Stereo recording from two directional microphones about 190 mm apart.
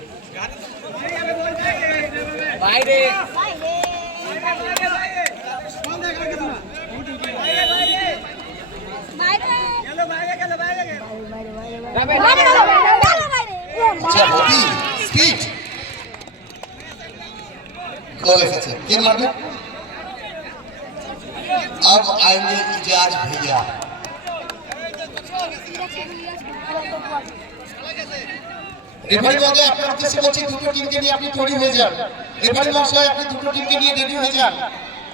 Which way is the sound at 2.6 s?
50° right (ahead or behind).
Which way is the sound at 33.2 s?
50° right (ahead or behind).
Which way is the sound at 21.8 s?
25° right (ahead or behind).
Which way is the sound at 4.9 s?
60° left (ahead or behind).